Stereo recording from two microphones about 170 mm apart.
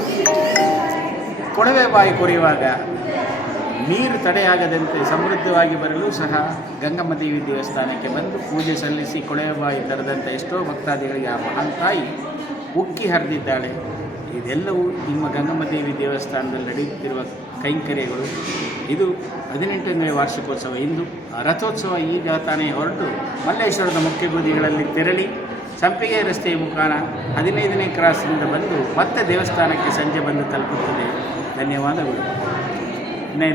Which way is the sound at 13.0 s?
15° left (ahead or behind).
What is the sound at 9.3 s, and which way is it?
A man's voice, 20° left (ahead or behind).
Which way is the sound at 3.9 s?
20° left (ahead or behind).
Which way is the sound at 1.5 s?
15° left (ahead or behind).